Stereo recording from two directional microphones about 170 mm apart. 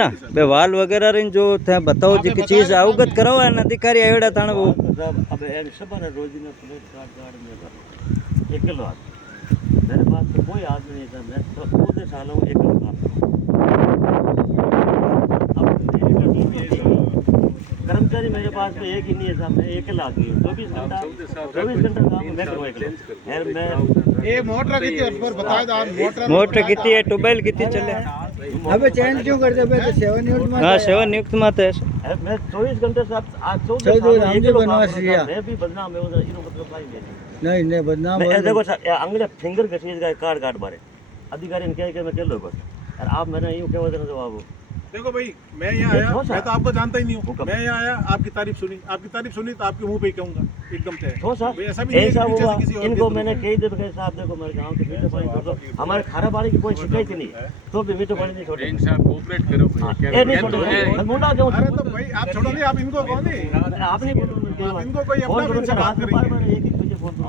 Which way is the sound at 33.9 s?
80° right.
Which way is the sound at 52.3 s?
10° right (ahead or behind).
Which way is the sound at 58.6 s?
5° left (ahead or behind).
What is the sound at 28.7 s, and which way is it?
Speech, 70° right (ahead or behind).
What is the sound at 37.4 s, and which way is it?
Speech, 85° right.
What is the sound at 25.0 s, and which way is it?
A man's voice, 50° right (ahead or behind).